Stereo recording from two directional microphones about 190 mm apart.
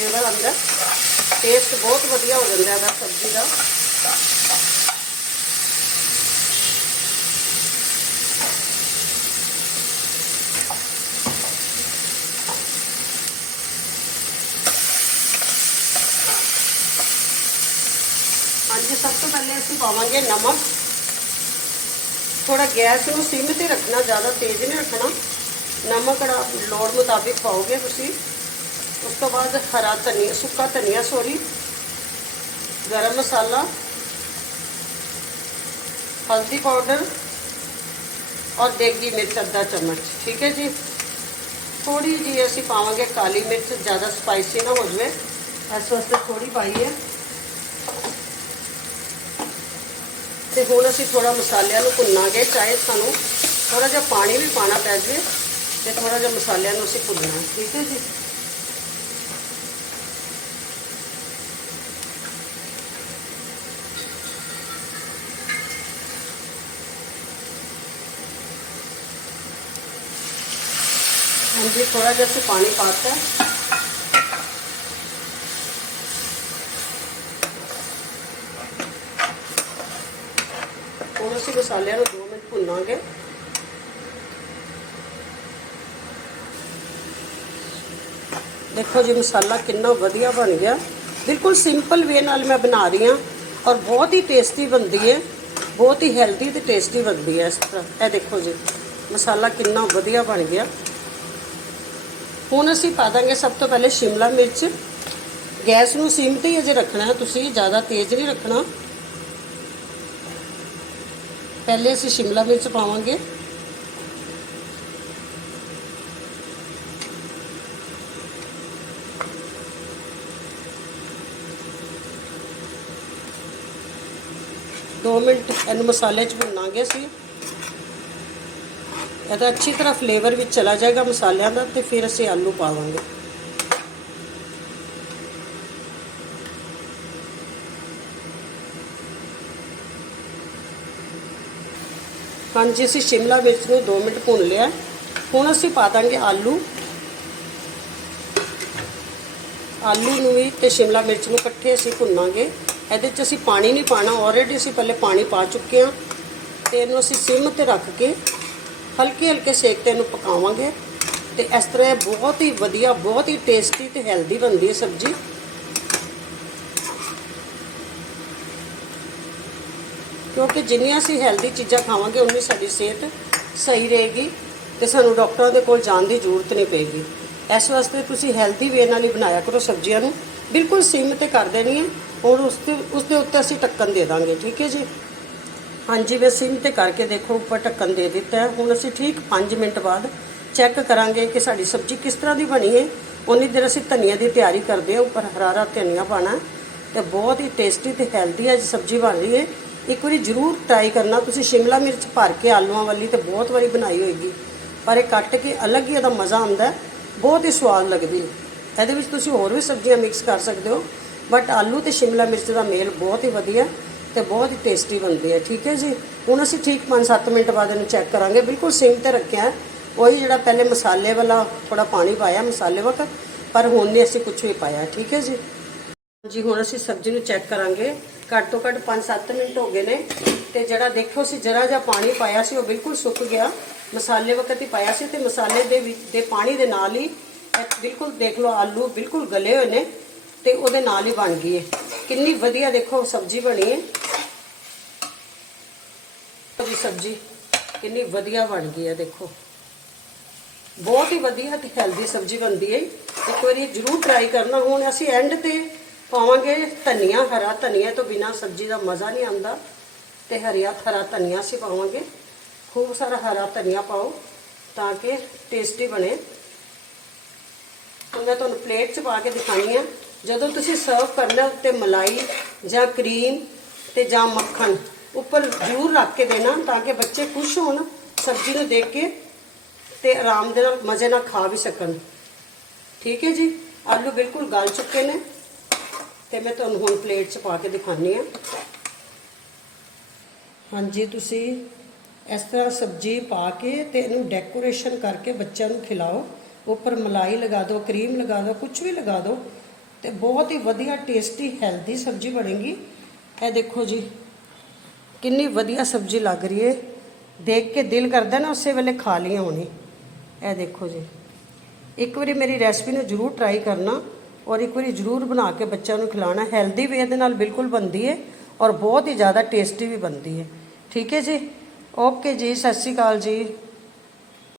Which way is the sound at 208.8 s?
15° right (ahead or behind).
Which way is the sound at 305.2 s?
Centre (ahead or behind).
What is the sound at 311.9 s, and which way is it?
A woman's voice, 10° right (ahead or behind).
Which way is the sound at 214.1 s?
15° right (ahead or behind).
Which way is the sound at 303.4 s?
30° left (ahead or behind).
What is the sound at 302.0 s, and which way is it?
A woman's voice, 50° left (ahead or behind).